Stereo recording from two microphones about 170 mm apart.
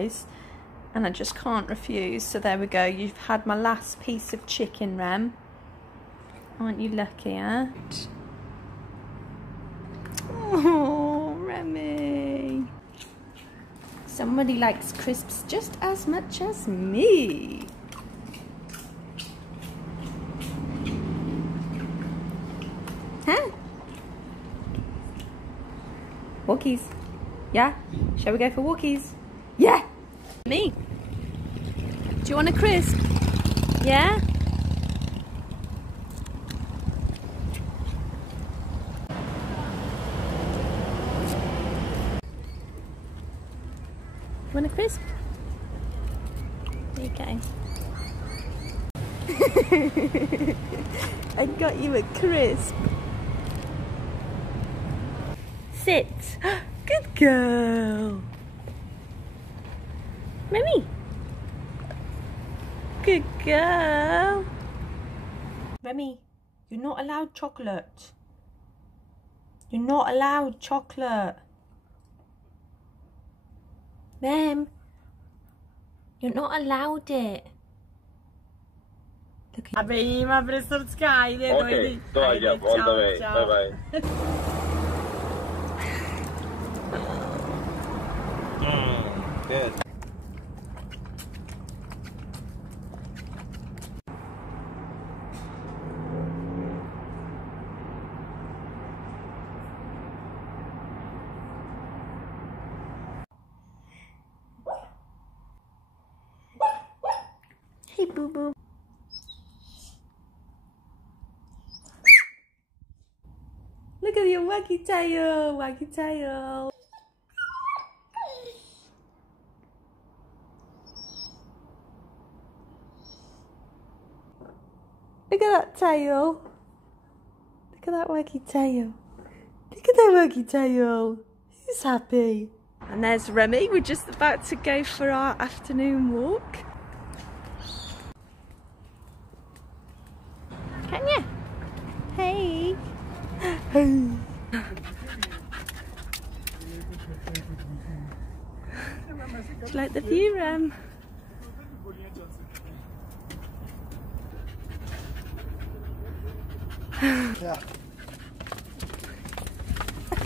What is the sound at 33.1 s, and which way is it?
Vehicle, 45° left (ahead or behind).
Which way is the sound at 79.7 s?
10° right (ahead or behind).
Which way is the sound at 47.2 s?
10° left (ahead or behind).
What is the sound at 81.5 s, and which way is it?
Speech, 40° left (ahead or behind).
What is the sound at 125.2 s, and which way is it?
Speech, centre (ahead or behind).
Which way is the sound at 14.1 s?
20° left (ahead or behind).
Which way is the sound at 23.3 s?
15° left (ahead or behind).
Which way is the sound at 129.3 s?
Centre (ahead or behind).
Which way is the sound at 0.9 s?
5° left (ahead or behind).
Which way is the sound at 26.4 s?
10° left (ahead or behind).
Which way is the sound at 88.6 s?
35° right (ahead or behind).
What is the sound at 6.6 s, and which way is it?
A woman's voice, 5° left (ahead or behind).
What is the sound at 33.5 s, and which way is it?
Vehicle, 25° left (ahead or behind).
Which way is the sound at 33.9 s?
5° left (ahead or behind).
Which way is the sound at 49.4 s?
15° left (ahead or behind).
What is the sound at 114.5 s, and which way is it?
A woman's voice, 15° left (ahead or behind).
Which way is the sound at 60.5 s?
5° left (ahead or behind).